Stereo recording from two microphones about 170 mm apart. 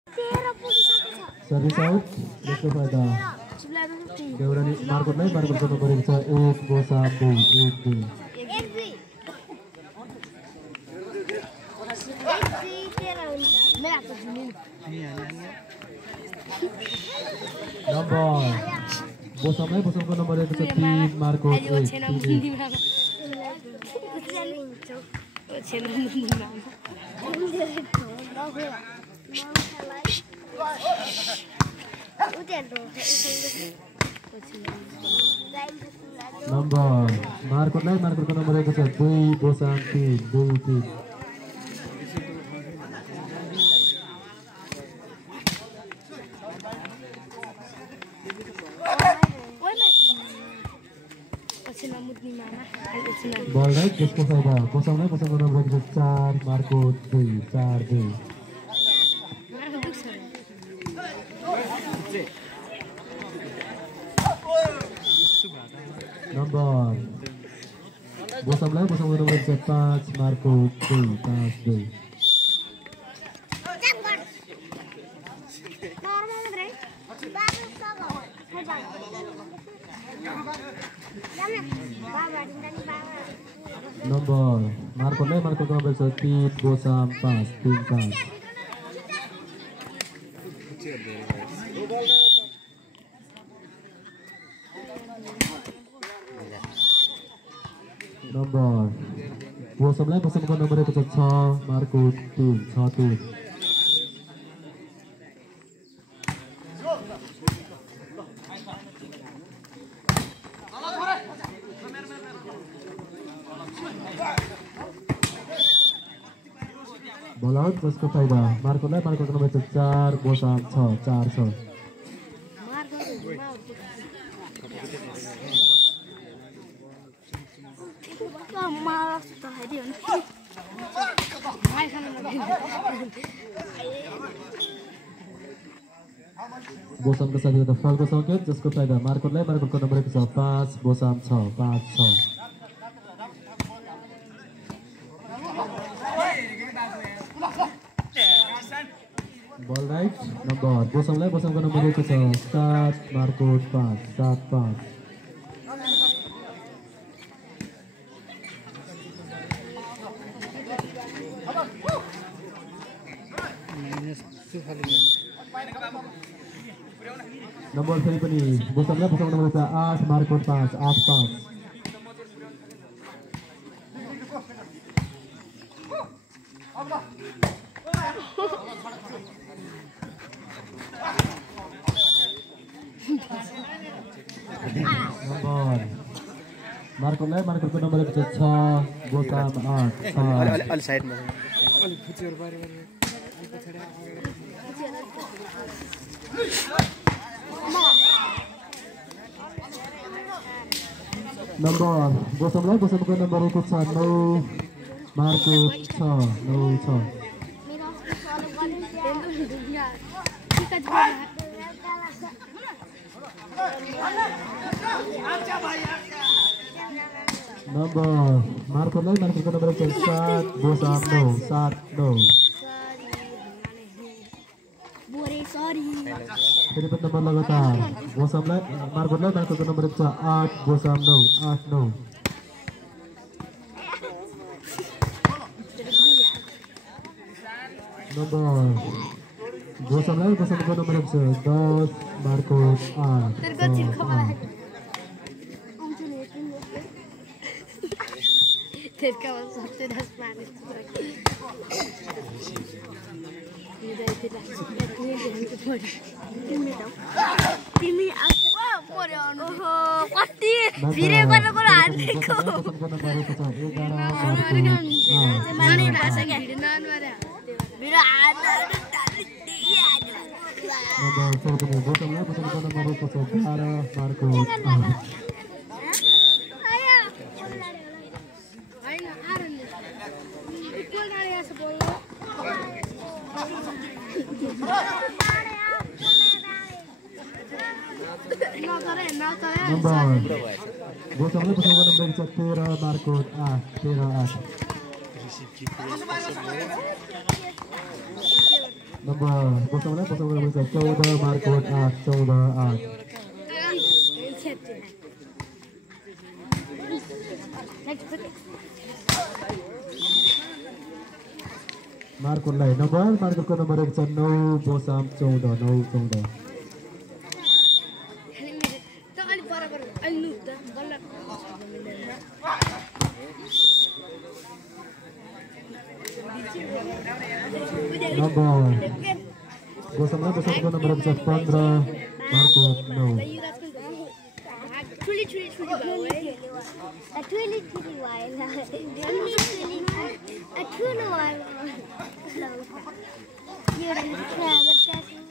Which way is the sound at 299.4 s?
15° right (ahead or behind).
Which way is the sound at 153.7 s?
25° right (ahead or behind).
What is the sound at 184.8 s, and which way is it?
Speech, 15° right (ahead or behind).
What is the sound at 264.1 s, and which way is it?
Speech, 25° left (ahead or behind).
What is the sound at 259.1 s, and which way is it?
Speech, 30° left (ahead or behind).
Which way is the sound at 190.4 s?
15° left (ahead or behind).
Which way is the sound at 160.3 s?
15° right (ahead or behind).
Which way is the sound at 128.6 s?
15° right (ahead or behind).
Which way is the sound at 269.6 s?
30° left (ahead or behind).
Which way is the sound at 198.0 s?
40° right (ahead or behind).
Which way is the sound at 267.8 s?
30° left (ahead or behind).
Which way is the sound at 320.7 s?
60° left (ahead or behind).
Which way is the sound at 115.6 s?
20° left (ahead or behind).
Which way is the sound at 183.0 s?
30° left (ahead or behind).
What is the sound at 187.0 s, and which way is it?
A man's voice, 25° right (ahead or behind).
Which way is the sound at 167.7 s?
15° right (ahead or behind).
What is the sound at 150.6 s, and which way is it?
A man's voice, 30° right (ahead or behind).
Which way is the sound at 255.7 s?
45° left (ahead or behind).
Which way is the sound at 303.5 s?
55° left (ahead or behind).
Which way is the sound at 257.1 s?
10° right (ahead or behind).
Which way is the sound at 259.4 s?
10° right (ahead or behind).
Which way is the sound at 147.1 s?
25° right (ahead or behind).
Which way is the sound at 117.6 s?
15° right (ahead or behind).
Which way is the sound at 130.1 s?
Centre (ahead or behind).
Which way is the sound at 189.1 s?
20° right (ahead or behind).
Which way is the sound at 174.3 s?
25° right (ahead or behind).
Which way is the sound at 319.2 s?
60° left (ahead or behind).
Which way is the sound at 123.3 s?
50° left (ahead or behind).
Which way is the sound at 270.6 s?
30° left (ahead or behind).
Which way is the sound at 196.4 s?
10° right (ahead or behind).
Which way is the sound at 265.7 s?
55° left (ahead or behind).